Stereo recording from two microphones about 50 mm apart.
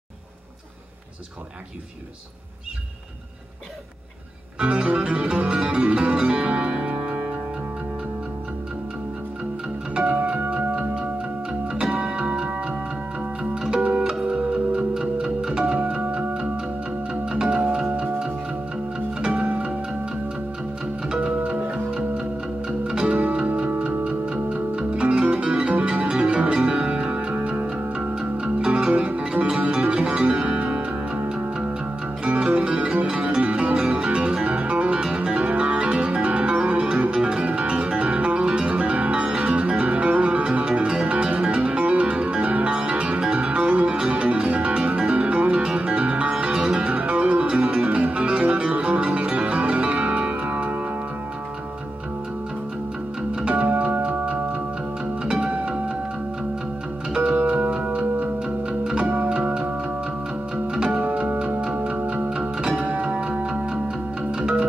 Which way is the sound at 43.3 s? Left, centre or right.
Right.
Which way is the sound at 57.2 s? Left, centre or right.
Right.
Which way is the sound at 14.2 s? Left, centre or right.
Right.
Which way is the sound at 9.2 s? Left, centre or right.
Right.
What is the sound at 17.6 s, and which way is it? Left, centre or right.
Music, right.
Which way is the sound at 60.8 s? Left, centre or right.
Centre.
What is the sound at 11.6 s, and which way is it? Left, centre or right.
Music, centre.